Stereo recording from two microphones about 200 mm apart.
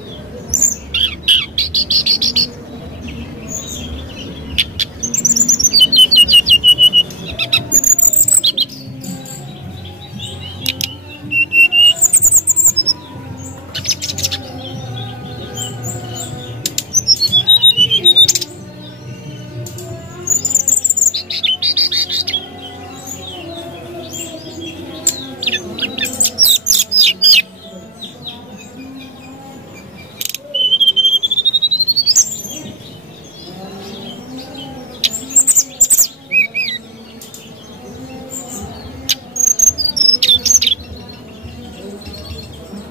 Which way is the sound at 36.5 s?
35° right (ahead or behind).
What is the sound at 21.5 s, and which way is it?
Bird, 10° right (ahead or behind).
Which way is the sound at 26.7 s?
35° right (ahead or behind).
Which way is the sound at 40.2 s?
35° right (ahead or behind).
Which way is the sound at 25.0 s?
10° right (ahead or behind).